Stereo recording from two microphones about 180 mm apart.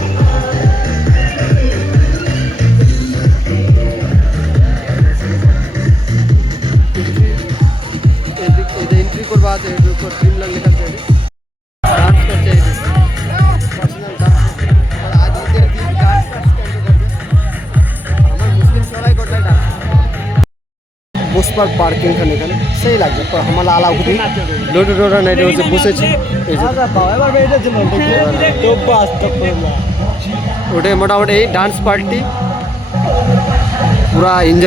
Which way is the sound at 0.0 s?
50° left (ahead or behind).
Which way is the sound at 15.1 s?
20° left (ahead or behind).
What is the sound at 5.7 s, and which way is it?
Music, 20° right (ahead or behind).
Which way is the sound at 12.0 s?
5° left (ahead or behind).